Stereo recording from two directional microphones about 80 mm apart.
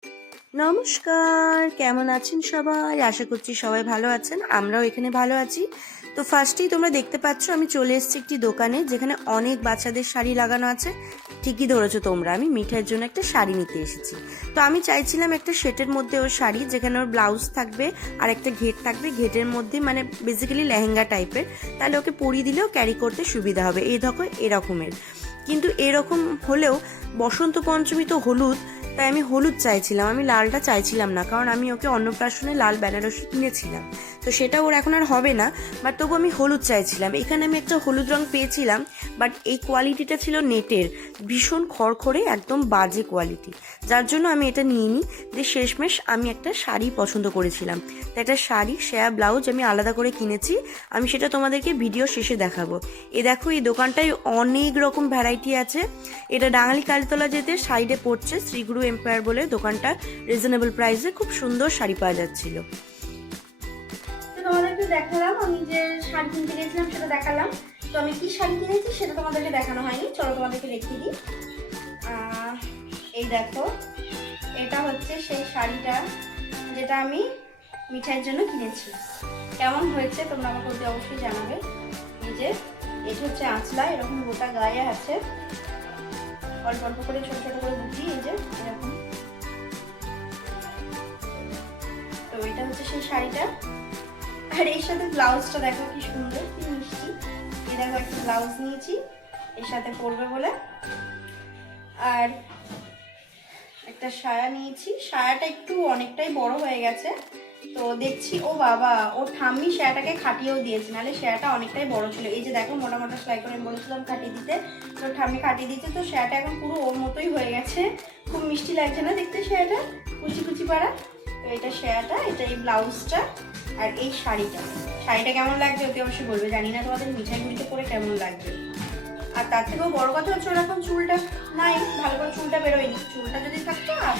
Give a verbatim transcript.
নমস্কার, কেমন আছেন সবাই? আশা করছি সবাই ভালো আছেন, আমরাও এখানে ভালো আছি। তো ফার্স্টেই তোমরা দেখতে পাচ্ছ আমি চলে এসেছি একটি দোকানে যেখানে অনেক বাচ্চাদের শাড়ি লাগানো আছে। ঠিকই ধরেছো তোমরা, আমি মিঠাইয়ের জন্য একটা শাড়ি নিতে এসেছি। তো আমি চাইছিলাম একটা সেটের মধ্যে ওর শাড়ি, যেখানে ওর ব্লাউজ থাকবে আর একটা ঘেট থাকবে, ঘেটের মধ্যে মানে বেসিক্যালি লেহেঙ্গা টাইপের, তাহলে ওকে পরিয়ে দিলেও ক্যারি করতে সুবিধা হবে। এই দেখো এরকমের, কিন্তু এরকম হলেও বসন্ত পঞ্চমী তো হলুদ, তাই আমি হলুদ চাইছিলাম, আমি লালটা চাইছিলাম না, কারণ আমি ওকে অন্নপ্রাশনে লাল বেনারসি কিনেছিলাম, তো সেটা ওর এখন আর হবে না, বাট তবু আমি হলুদ চাইছিলাম। এখানে আমি একটা হলুদ রং পেয়েছিলাম, বাট এই কোয়ালিটিটা ছিল নেটের, ভীষণ খড়খড়ে, একদম বাজে কোয়ালিটি, যার জন্য আমি এটা নিয়ে নিই। যে শেষমেশ আমি একটা শাড়ি পছন্দ করেছিলাম, তো একটা শাড়ি সায়া ব্লাউজ আমি আলাদা করে কিনেছি, আমি সেটা তোমাদেরকে ভিডিও শেষে দেখাবো। এ দেখো এই দোকানটায় অনেক রকম ভ্যারাইটি আছে। এটা ডাঙালি কালীতলা যেতে সাইডে পড়ছে, শ্রীগুরু এম্পায়ার বলে দোকানটা, রিজনেবল প্রাইসে খুব সুন্দর শাড়ি পাওয়া যাচ্ছিল। তোমাদেরকে দেখালাম আমি যে শাড়ি কিনতে গেছিলাম, সেটা দেখালাম। তো আমি কি শাড়ি কিনেছি সেটা তোমাদেরকে দেখানো হয়নি, চলো তোমাদেরকে দেখিয়ে দিই। এই দেখো, এটা হচ্ছে সেই শাড়িটা যেটা আমি মিঠাইয়ের জন্য কিনেছি। কেমন হয়েছে তোমরা আমাকে অতি অবশ্যই জানাবে। এই যে এটা হচ্ছে আঁচলা, এরকম গোটা গায়ে আছে, অল্প অল্প করে ছোট ছোট করে বুঝি, এই যে এরকম। তো এটা হচ্ছে সেই শাড়িটা, আর এর সাথে ব্লাউজটা দেখো কি সুন্দর, কি মিষ্টি। এই দেখো একটা ব্লাউজ নিয়েছি এর সাথে পরবে বলে, আর একটা সায়া নিয়েছি। সায়াটা একটু অনেকটাই বড় হয়ে গেছে, তো দেখছি ও বাবা, ও ঠাম্মি সায়াটাকে খাটিয়েও দিয়েছে, নাহলে সায়াটা অনেকটাই বড় ছিল। এই যে দেখো মোটা মোটা সেলাই করে বলেছিলাম খাটিয়ে দিতে, তো ঠাম্মি খাটিয়ে দিচ্ছে, তো সায়াটা এখন পুরো ওর মতোই হয়ে গেছে। খুব মিষ্টি লাগছে না দেখতে সায়াটা, কুচি কুচি পাড়া। তো এটা সায়াটা, এটা এই ব্লাউজটা, আর এই শাড়িটা। শাড়িটা কেমন লাগছে অতি অবশ্যই বলবে, জানি না তোমাদের মিঠাইগুলিতে পরে কেমন লাগবে। আর তার থেকেও বড় কথা হচ্ছে ওর এখন চুলটা নাই, ভালো করে চুলটা বেরোয়নি, চুলটা যদি থাকতো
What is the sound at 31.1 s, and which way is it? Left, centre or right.
Speech, left.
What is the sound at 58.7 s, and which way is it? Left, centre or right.
A woman's voice, centre.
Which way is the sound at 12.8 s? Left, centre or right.
Left.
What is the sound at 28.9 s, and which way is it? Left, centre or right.
Speech, left.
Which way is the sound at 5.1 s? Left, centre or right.
Left.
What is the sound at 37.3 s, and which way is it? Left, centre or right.
Speech, left.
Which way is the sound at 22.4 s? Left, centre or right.
Left.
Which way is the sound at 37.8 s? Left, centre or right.
Left.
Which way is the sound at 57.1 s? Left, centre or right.
Centre.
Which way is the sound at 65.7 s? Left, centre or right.
Centre.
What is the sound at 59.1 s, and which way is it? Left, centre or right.
Speech, left.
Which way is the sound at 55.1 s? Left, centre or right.
Left.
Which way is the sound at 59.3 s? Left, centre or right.
Left.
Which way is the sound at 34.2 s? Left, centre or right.
Left.